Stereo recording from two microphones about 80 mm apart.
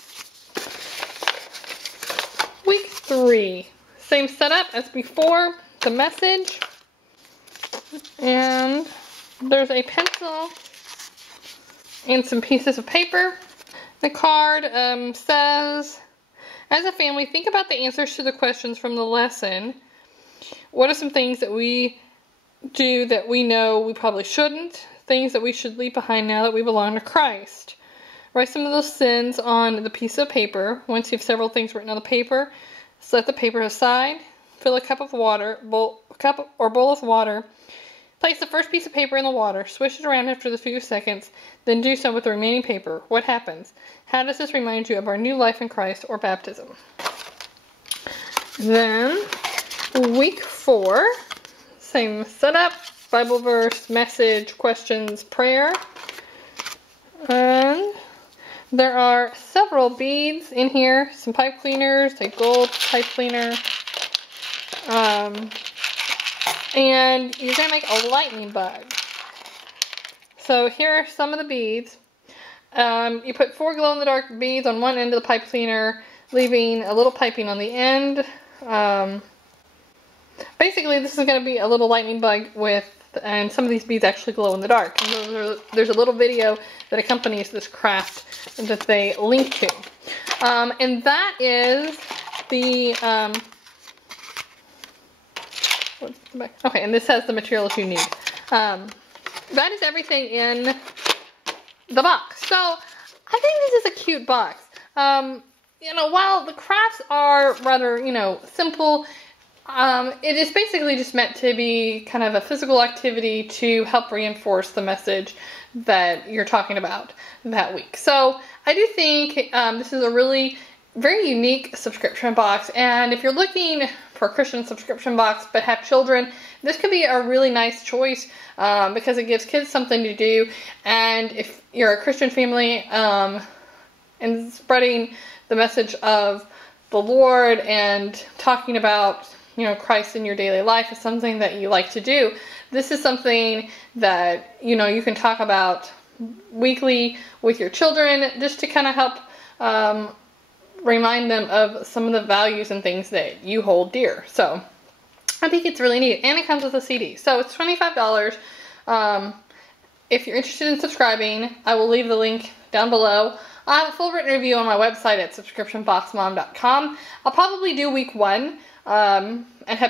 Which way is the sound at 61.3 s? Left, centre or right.
Left.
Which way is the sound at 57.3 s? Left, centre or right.
Left.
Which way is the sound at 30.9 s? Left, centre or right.
Left.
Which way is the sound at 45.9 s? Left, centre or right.
Centre.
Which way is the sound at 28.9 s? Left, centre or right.
Left.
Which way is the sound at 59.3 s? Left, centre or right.
Centre.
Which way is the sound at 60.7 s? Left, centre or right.
Left.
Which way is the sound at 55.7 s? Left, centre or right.
Centre.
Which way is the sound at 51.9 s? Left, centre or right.
Centre.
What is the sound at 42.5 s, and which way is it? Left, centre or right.
Speech, left.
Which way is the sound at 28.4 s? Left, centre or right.
Left.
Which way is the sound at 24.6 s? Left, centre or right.
Left.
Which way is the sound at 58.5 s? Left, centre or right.
Left.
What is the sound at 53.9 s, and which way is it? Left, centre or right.
Speech, left.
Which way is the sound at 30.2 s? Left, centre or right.
Left.